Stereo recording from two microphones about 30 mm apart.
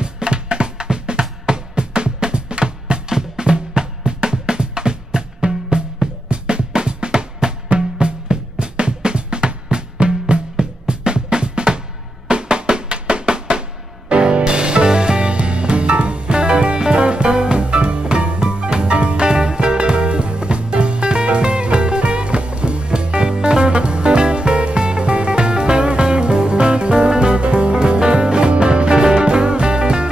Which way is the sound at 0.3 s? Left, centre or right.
Right.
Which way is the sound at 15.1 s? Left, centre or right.
Right.